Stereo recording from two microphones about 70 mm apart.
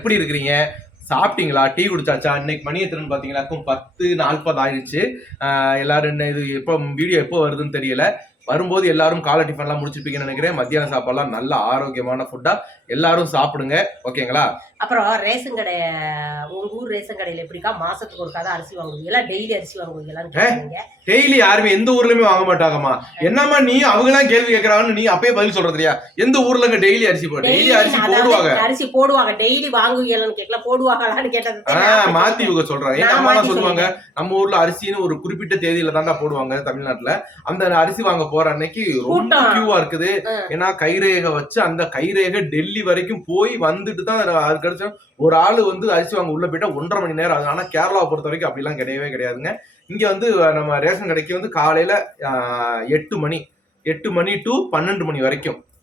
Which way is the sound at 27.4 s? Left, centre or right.
Right.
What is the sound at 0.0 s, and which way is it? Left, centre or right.
A man's voice, left.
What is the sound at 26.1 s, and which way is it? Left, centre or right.
Speech, centre.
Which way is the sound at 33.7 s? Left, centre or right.
Centre.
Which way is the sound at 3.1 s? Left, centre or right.
Centre.